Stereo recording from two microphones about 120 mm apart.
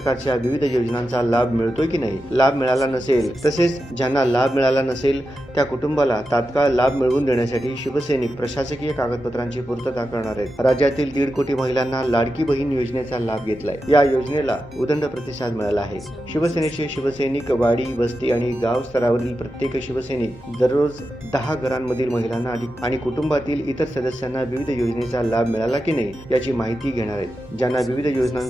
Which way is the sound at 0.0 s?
35° left (ahead or behind).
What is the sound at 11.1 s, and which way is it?
A man's voice, 35° left (ahead or behind).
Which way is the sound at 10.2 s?
Centre (ahead or behind).